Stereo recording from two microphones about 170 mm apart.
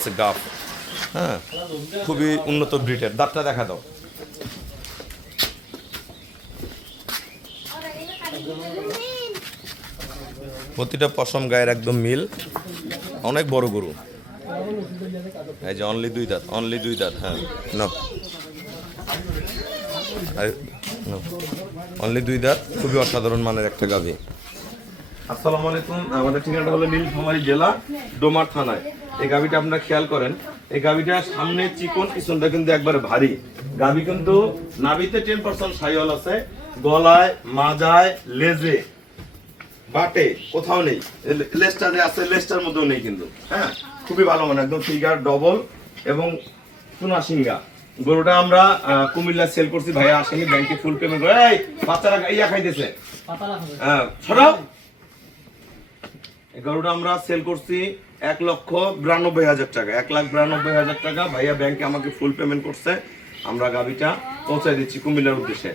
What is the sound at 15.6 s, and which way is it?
Speech, 5° right (ahead or behind).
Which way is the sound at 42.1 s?
20° right (ahead or behind).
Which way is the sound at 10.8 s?
5° left (ahead or behind).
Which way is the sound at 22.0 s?
Centre (ahead or behind).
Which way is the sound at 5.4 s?
25° right (ahead or behind).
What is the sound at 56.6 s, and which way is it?
A man's voice, 5° left (ahead or behind).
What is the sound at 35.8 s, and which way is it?
Speech, 15° right (ahead or behind).